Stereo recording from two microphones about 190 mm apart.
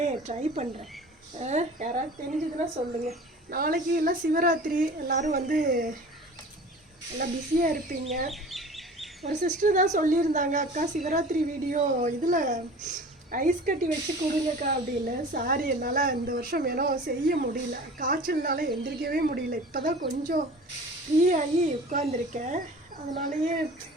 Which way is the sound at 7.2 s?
45° right (ahead or behind).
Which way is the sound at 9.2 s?
40° right (ahead or behind).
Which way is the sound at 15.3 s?
50° right (ahead or behind).